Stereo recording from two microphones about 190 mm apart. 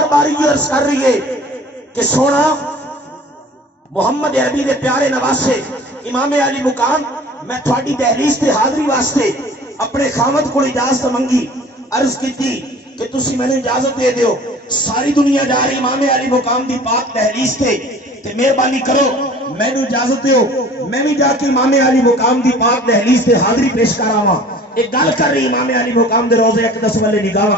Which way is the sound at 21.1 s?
60° left (ahead or behind).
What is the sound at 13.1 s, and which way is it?
A man's voice, 25° left (ahead or behind).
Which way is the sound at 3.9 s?
5° left (ahead or behind).